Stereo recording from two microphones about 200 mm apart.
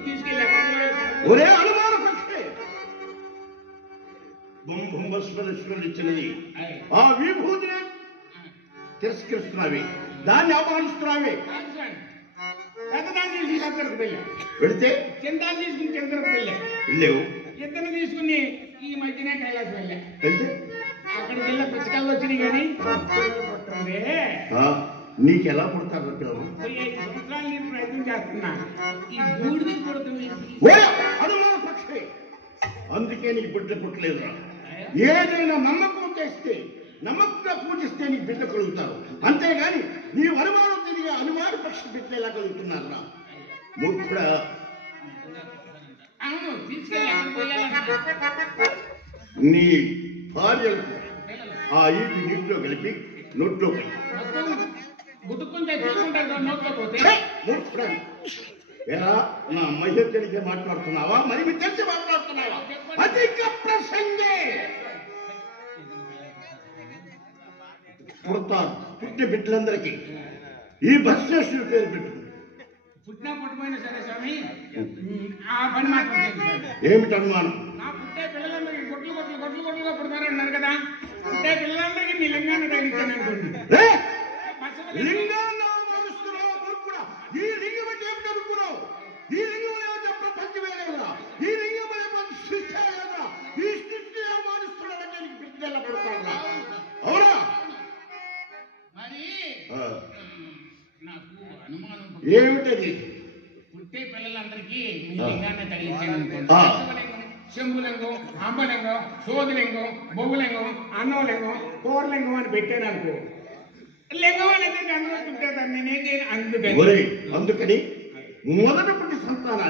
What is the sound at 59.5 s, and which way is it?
A man's voice, 60° right (ahead or behind).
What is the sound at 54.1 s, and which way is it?
Music, 60° right (ahead or behind).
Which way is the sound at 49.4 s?
60° right (ahead or behind).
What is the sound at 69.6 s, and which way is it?
A man's voice, 60° right (ahead or behind).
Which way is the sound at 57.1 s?
60° right (ahead or behind).